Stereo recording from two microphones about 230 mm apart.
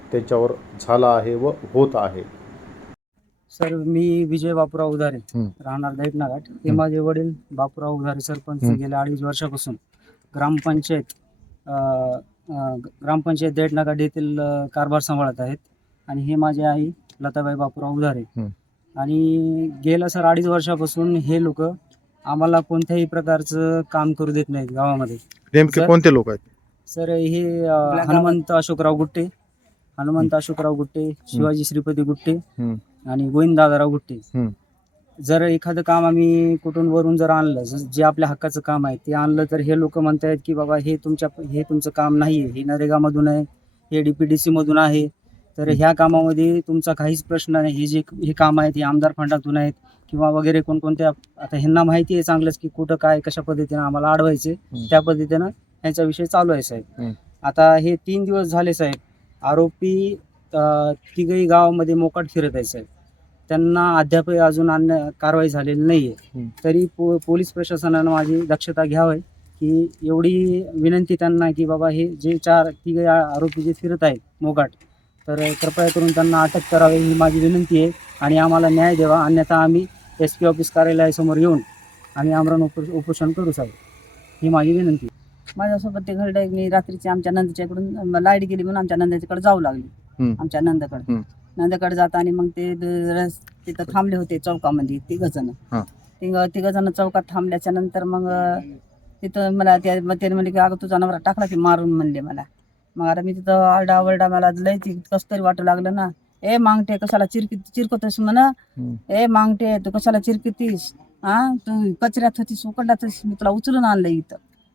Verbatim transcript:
त्याच्यावर झाला आहे व होत आहे. सर मी विजय बापूराव उधारे राहणार दैठनाघाट. हे माझे वडील बापूराव उधारे सरपंच गेल्या अडीच वर्षापासून ग्रामपंचायत ग्रामपंचायत दैठनाघाट येथील कारभार सांभाळत आहेत. आणि हे माझे आई लताबाई बापूराव उधारे. आणि गेल्या सर अडीच वर्षापासून हे लोक आम्हाला कोणत्याही प्रकारचं काम करू देत नाहीत गावामध्ये. नेमके कोणते लोक आहेत सर? हे हनुमंत अशोकराव गुट्टे, हनुमंत अशोकराव गुट्टे, शिवाजी श्रीपती गुट्टे आणि गोविंद दादाराव गुट्टे. जर एखादं काम आम्ही कुठून वरून जर आणलं, जे आपल्या हक्काचं काम आहे ते आणलं, तर हे लोक म्हणतायत की बाबा हे तुमच्या हे तुमचं काम नाहीये, हे नरेगा मधून आहे, हे डीपीडीसी मधून आहे, तर ह्या कामामध्ये तुमचा काहीच प्रश्न नाही. हे जे हे काम आहेत हे आमदार फंडातून आहेत किंवा वगैरे कोणकोणत्या. आता ह्यांना माहिती आहे चांगलंच की कुठं काय कशा पद्धतीनं आम्हाला अडवायचे, त्या पद्धतीनं ह्याचा विषय चालू आहे साहेब. आता हे तीन दिवस झाले साहेब, आरोपी तिघही गावामध्ये मोकाट फिरत आहे साहेब. त्यांना अद्याप अजून अन्य कारवाई झालेली नाहीये. तरी पो पोलीस प्रशासनानं माझी दक्षता घ्यावी की एवढी विनंती त्यांना की बाबा हे जे चार तिघे आरोपी जे फिरत आहेत मोकाट, तर कृपया करून त्यांना अटक करावी ही माझी विनंती आहे. आणि आम्हाला न्याय द्यावा, अन्यथा आम्ही एस पी ऑफिस कार्यालयासमोर येऊन आम्ही आमरण उप उपोषण करू साहेब, ही माझी विनंती. माझ्यासोबत ते घडलं, मी रात्रीची आमच्या नंदच्याकडून लाईट गेली म्हणून आमच्या नंदाच्याकडे जाऊ लागली. आमच्या नंदाकडे नंदाकडे जाता आणि मग ते तिथं थांबले होते चौकामध्ये तिघ जण. तिघ जण चौकात थांबल्याच्या नंतर मग तिथं मला त्या त्याने म्हणले की अगं तुझा नवरा टाकला की मारून म्हणले मला. मग आता मी तिथं आरडा वरडा, मला लय कस तरी वाटू लागलं ना. ए मांगटे कशाला चिरकी चिरकतोस म्हणा, ए मांगटे तू कशाला चिरकतीस, हा तू कचऱ्यात होतीस उकडल्यात, मी तुला उचलून आणलं इथं.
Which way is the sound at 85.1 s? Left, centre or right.
Centre.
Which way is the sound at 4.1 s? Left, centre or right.
Right.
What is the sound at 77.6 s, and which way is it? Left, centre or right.
Speech, right.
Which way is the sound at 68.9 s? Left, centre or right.
Centre.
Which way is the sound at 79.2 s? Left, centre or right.
Centre.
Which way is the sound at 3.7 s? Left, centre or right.
Centre.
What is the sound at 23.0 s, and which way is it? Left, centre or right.
Speech, centre.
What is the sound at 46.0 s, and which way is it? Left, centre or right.
Speech, centre.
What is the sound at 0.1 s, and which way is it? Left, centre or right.
Speech, centre.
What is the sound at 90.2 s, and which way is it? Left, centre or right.
Speech, centre.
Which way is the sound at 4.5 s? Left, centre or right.
Centre.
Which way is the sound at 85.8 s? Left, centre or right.
Right.